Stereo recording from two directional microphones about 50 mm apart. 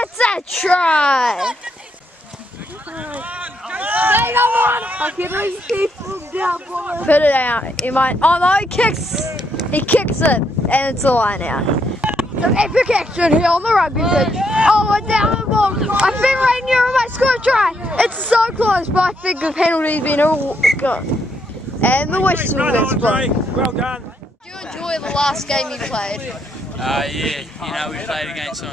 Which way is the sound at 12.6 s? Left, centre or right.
Right.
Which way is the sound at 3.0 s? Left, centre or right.
Right.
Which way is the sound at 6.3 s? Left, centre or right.
Right.